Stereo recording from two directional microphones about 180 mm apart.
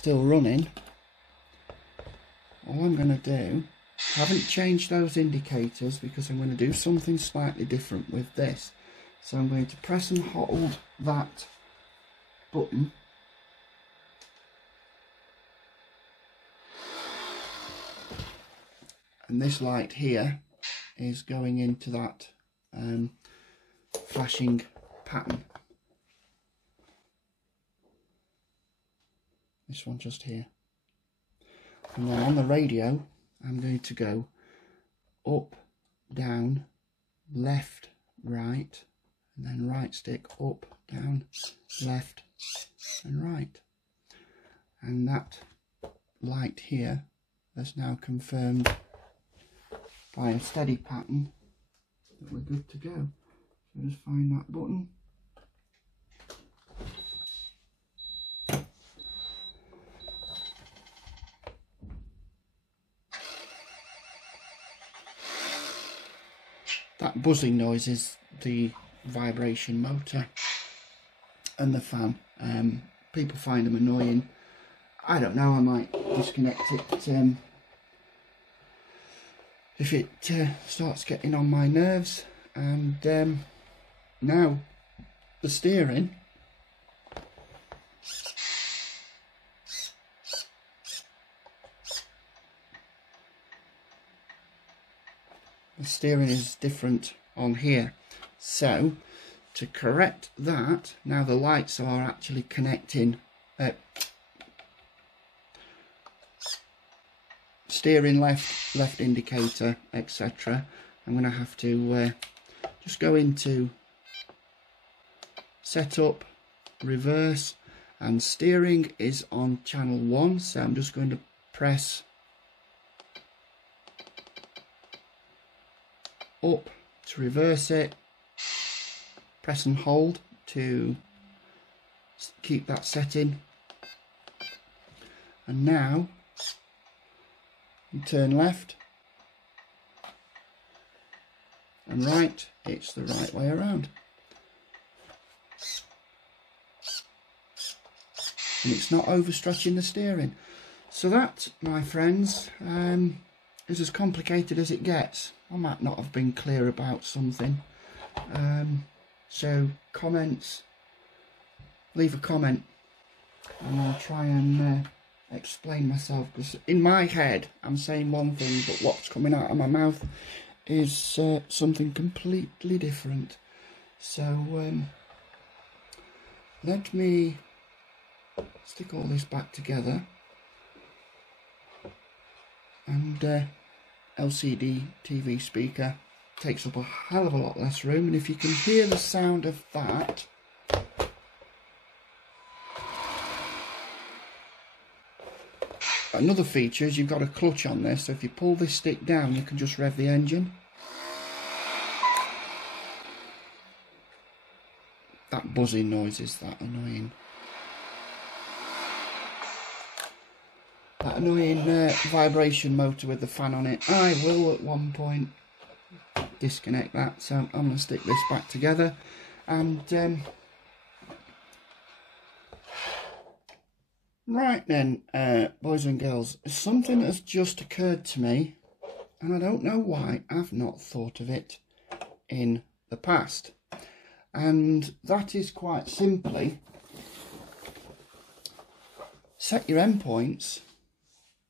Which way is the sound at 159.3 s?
65° left (ahead or behind).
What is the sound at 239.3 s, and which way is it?
Speech, 55° left (ahead or behind).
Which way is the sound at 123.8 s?
5° left (ahead or behind).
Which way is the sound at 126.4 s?
60° left (ahead or behind).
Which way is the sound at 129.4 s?
60° left (ahead or behind).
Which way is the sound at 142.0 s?
60° left (ahead or behind).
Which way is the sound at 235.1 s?
55° left (ahead or behind).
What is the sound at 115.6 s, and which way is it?
Speech, 60° left (ahead or behind).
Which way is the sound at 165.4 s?
65° left (ahead or behind).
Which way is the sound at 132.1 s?
60° left (ahead or behind).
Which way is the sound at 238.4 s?
50° left (ahead or behind).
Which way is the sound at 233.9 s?
55° left (ahead or behind).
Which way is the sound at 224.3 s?
50° left (ahead or behind).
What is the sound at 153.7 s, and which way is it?
Speech, 65° left (ahead or behind).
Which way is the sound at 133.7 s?
10° left (ahead or behind).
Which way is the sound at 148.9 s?
55° left (ahead or behind).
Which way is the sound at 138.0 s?
50° left (ahead or behind).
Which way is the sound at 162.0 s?
60° left (ahead or behind).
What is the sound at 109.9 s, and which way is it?
Speech, 60° left (ahead or behind).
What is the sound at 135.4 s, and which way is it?
Speech, 60° left (ahead or behind).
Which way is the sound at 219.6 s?
55° left (ahead or behind).